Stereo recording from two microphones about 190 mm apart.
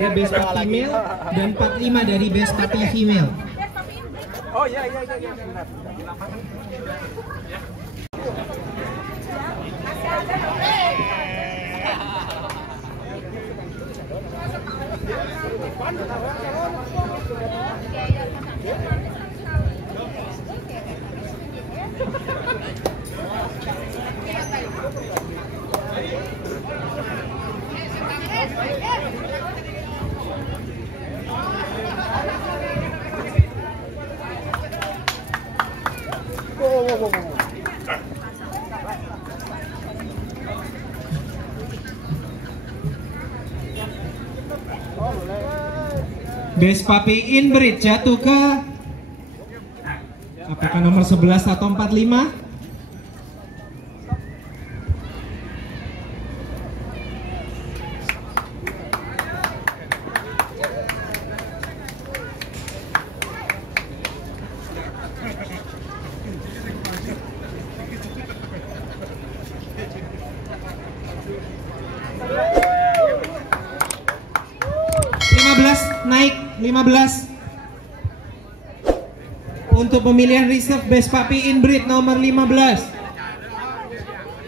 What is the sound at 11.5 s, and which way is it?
Sheep, 40° right (ahead or behind).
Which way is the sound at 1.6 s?
50° right (ahead or behind).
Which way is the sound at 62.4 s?
60° left (ahead or behind).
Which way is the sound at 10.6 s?
45° right (ahead or behind).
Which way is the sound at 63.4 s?
60° left (ahead or behind).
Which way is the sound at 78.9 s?
Centre (ahead or behind).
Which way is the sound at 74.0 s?
60° left (ahead or behind).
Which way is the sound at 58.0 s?
60° left (ahead or behind).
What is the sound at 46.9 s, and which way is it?
Speech, 35° left (ahead or behind).